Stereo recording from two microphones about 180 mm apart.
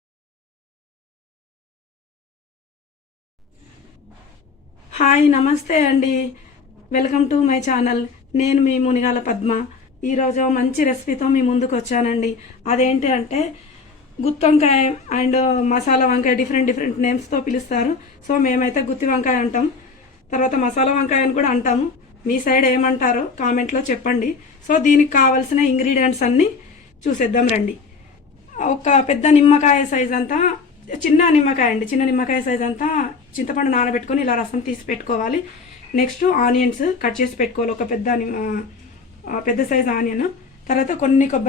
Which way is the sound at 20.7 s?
40° left (ahead or behind).